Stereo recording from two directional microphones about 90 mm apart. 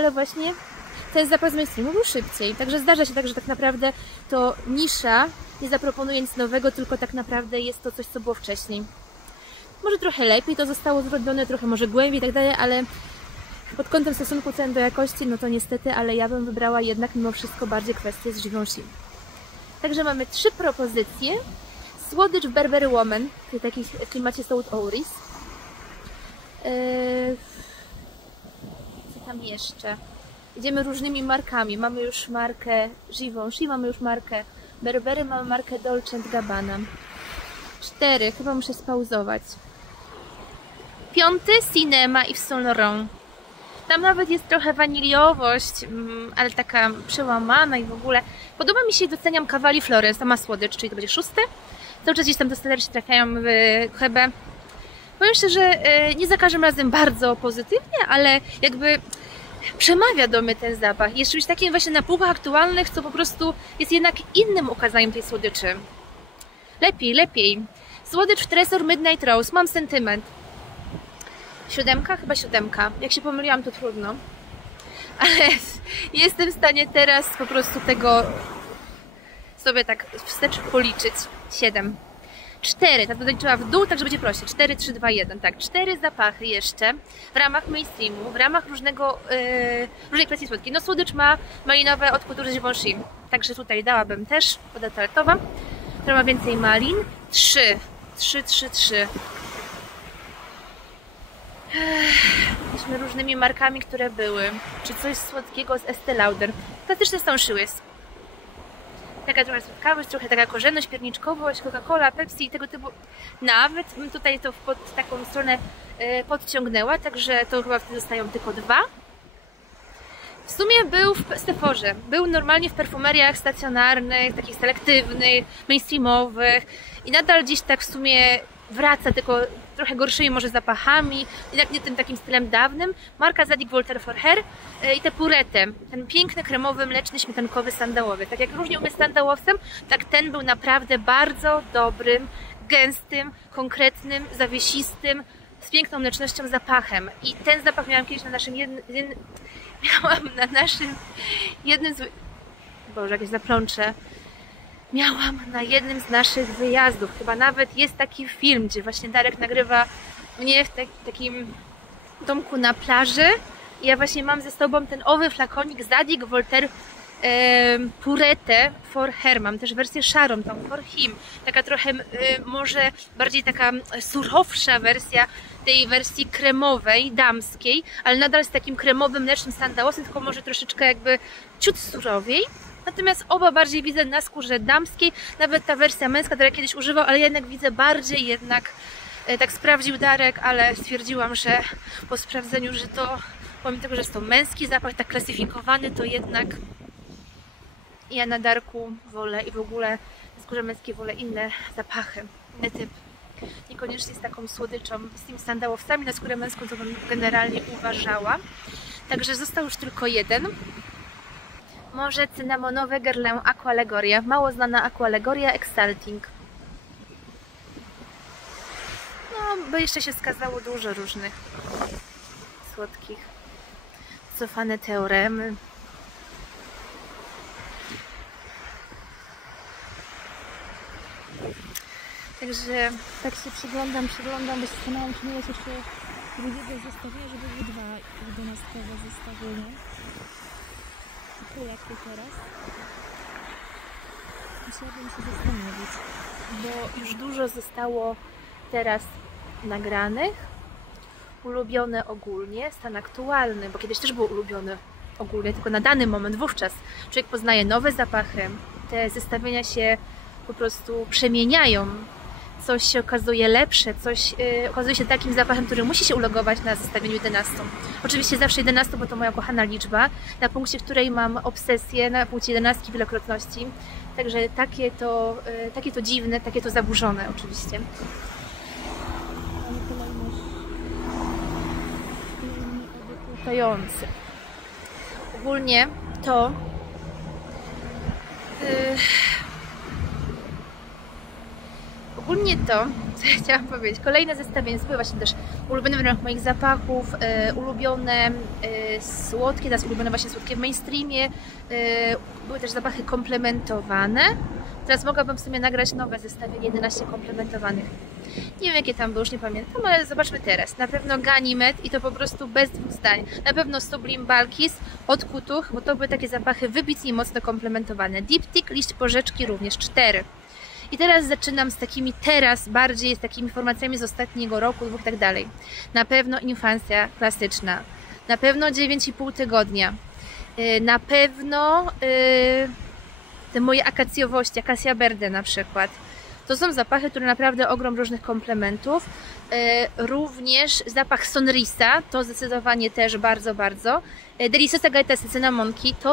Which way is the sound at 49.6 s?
65° right (ahead or behind).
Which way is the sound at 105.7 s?
45° right (ahead or behind).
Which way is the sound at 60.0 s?
50° right (ahead or behind).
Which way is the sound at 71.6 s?
45° right (ahead or behind).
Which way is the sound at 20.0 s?
55° right (ahead or behind).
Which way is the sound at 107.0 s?
70° right (ahead or behind).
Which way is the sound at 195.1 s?
85° right.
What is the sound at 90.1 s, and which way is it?
A woman's voice, 90° right.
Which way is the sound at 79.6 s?
60° right (ahead or behind).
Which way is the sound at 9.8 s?
75° right (ahead or behind).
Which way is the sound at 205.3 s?
50° right (ahead or behind).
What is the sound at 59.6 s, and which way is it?
Speech, 90° right.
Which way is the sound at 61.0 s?
70° right (ahead or behind).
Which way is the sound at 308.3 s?
55° right (ahead or behind).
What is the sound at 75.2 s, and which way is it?
A woman's voice, 60° right (ahead or behind).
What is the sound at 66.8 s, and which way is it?
Speech, 55° right (ahead or behind).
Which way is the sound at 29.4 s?
65° right (ahead or behind).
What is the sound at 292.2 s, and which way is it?
Speech, 60° right (ahead or behind).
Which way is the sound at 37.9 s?
55° right (ahead or behind).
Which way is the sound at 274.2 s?
60° right (ahead or behind).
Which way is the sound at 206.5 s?
20° right (ahead or behind).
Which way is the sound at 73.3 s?
45° right (ahead or behind).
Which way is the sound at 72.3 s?
60° right (ahead or behind).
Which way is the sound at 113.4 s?
80° right.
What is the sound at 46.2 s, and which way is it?
Speech, 65° right (ahead or behind).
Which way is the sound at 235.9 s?
30° left (ahead or behind).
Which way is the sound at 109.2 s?
60° right (ahead or behind).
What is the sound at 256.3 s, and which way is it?
Speech, 55° right (ahead or behind).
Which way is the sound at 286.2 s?
60° right (ahead or behind).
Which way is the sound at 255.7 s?
50° right (ahead or behind).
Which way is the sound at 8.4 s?
55° right (ahead or behind).